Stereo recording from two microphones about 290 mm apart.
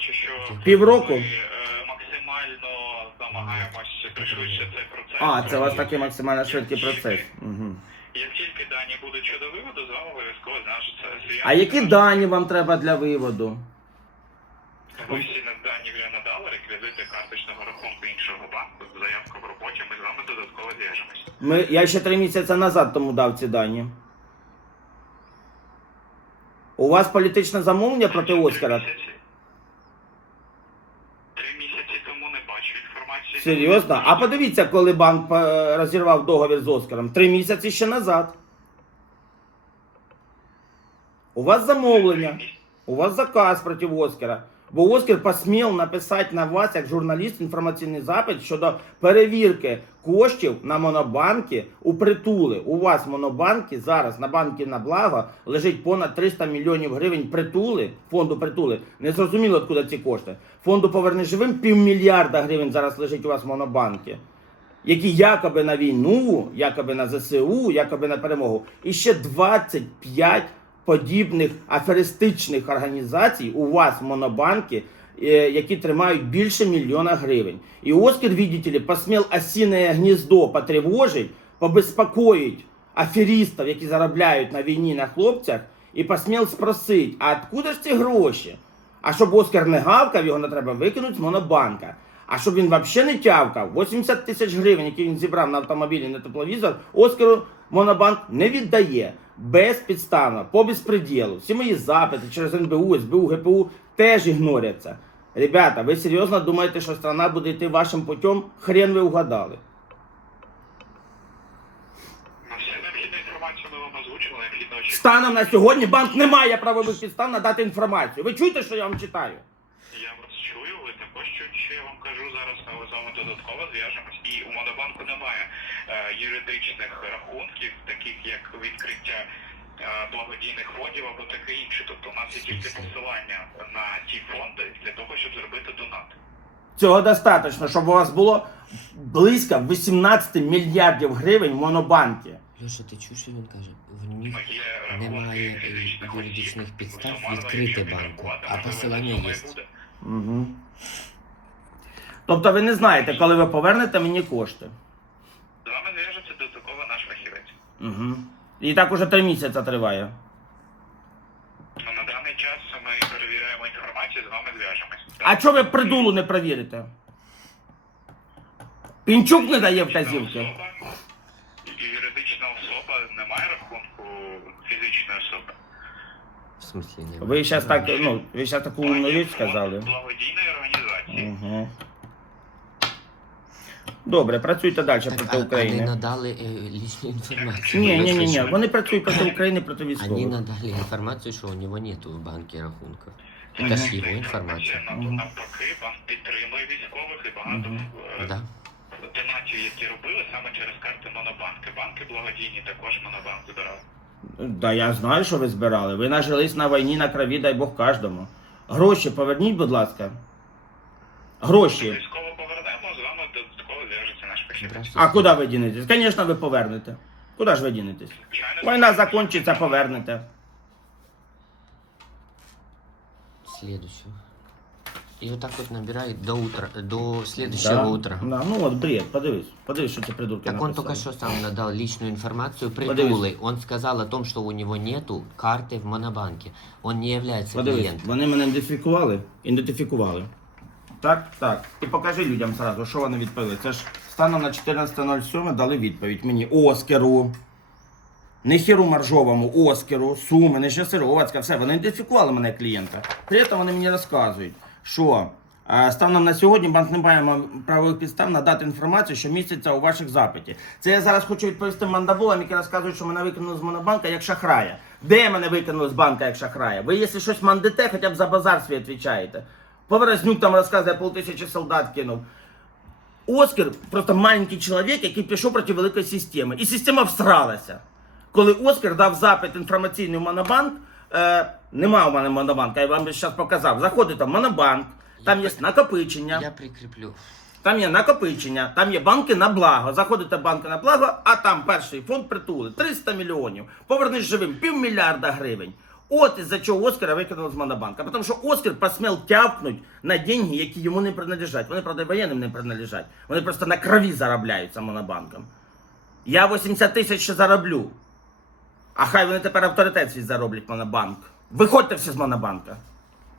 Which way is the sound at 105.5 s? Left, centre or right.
Centre.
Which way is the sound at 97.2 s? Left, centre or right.
Centre.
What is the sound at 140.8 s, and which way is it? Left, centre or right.
Speech, centre.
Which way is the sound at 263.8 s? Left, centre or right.
Centre.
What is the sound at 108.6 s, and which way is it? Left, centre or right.
Speech, centre.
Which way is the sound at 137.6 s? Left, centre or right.
Centre.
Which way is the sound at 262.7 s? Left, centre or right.
Centre.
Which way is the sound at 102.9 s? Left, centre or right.
Centre.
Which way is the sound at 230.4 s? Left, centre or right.
Centre.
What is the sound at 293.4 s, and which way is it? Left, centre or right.
Speech, centre.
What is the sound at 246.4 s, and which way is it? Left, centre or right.
Speech, left.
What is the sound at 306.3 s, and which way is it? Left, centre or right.
Speech, centre.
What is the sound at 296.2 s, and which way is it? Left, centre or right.
Speech, centre.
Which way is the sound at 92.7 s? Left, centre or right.
Centre.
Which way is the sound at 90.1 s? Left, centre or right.
Centre.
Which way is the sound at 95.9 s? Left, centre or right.
Centre.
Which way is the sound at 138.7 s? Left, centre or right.
Left.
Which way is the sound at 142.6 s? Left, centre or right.
Left.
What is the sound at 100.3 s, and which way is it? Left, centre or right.
Speech, centre.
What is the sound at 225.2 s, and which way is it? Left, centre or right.
Speech, centre.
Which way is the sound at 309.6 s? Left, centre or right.
Centre.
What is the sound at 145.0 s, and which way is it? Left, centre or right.
Speech, left.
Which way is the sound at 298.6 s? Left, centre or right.
Centre.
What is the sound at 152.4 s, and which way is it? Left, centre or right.
Speech, centre.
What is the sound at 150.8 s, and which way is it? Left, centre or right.
Speech, left.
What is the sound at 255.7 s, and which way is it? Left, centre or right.
Speech, left.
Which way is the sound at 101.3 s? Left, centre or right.
Centre.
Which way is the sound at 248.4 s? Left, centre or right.
Left.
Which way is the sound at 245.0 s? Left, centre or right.
Left.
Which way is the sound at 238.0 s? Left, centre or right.
Left.